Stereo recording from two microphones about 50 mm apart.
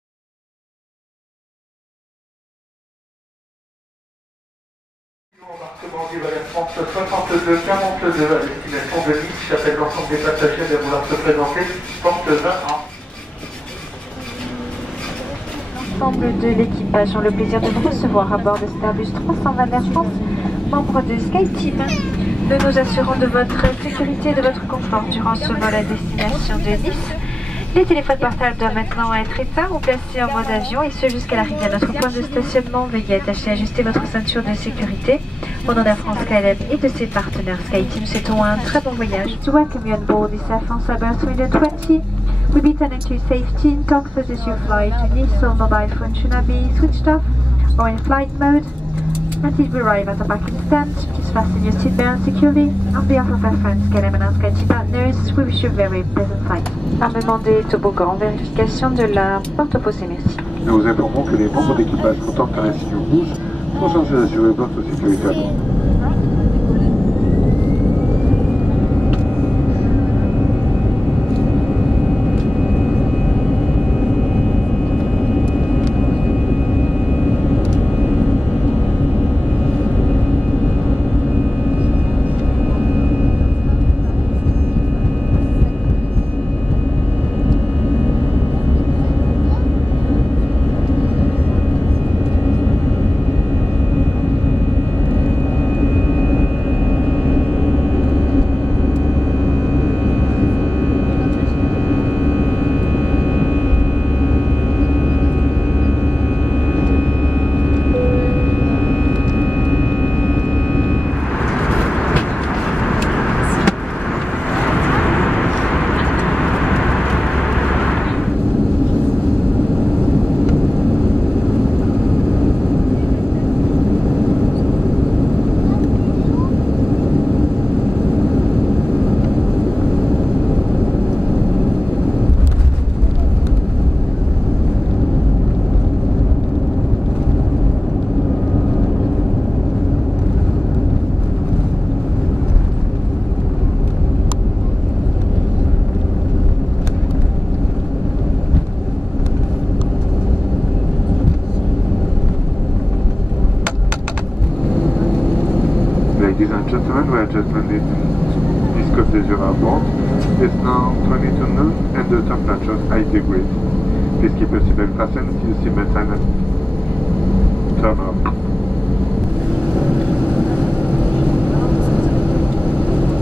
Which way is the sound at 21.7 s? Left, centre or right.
Centre.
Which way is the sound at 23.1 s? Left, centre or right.
Left.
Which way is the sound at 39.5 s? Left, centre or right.
Centre.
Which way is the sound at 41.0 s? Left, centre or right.
Centre.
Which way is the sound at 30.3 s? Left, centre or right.
Left.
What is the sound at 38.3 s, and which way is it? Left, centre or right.
Speech, centre.